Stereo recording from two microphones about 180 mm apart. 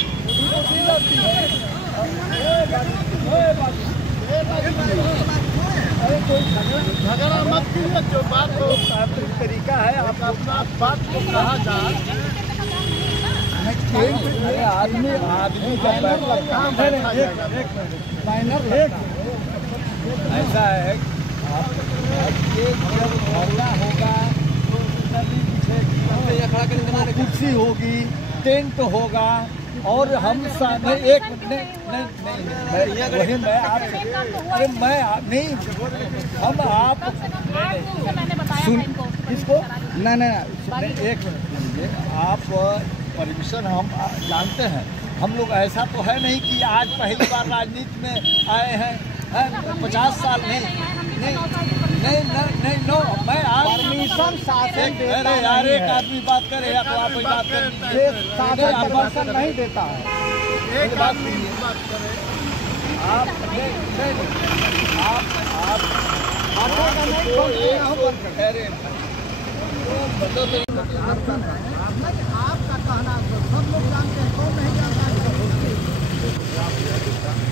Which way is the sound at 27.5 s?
45° left (ahead or behind).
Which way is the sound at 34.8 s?
45° left (ahead or behind).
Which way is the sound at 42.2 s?
40° left (ahead or behind).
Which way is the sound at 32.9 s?
45° left (ahead or behind).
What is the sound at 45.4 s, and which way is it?
Speech, 30° left (ahead or behind).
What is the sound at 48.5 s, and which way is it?
Speech, 40° left (ahead or behind).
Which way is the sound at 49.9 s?
35° left (ahead or behind).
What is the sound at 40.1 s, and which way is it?
Speech, 65° left (ahead or behind).